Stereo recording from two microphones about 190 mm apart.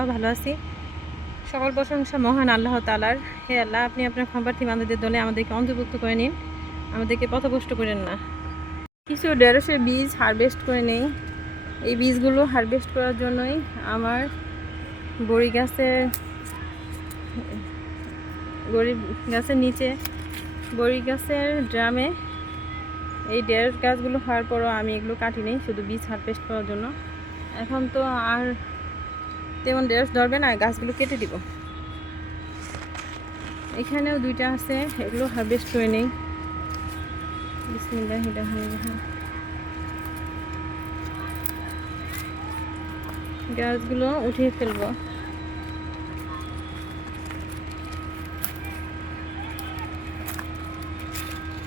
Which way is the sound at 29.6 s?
15° left (ahead or behind).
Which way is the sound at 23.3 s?
10° left (ahead or behind).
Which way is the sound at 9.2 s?
10° left (ahead or behind).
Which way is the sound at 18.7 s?
10° left (ahead or behind).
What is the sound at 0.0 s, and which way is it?
Speech, 10° right (ahead or behind).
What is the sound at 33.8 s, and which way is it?
Speech, 15° left (ahead or behind).